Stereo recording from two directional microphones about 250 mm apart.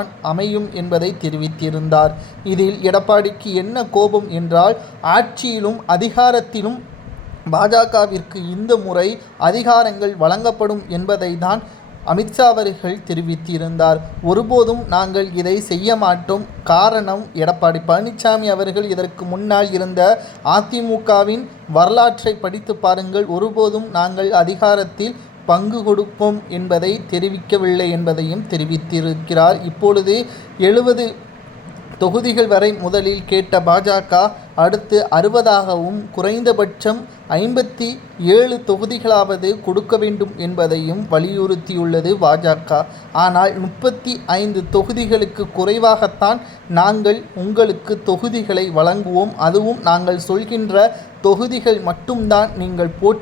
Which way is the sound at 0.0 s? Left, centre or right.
Centre.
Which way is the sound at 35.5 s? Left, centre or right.
Centre.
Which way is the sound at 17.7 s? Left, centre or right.
Centre.